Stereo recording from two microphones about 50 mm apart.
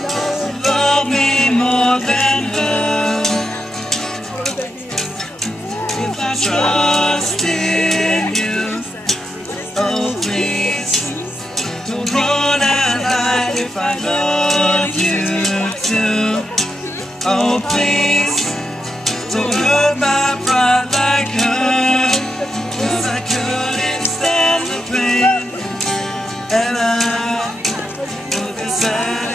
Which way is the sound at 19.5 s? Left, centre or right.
Centre.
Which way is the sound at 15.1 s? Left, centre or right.
Left.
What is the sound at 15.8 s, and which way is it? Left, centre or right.
Music, centre.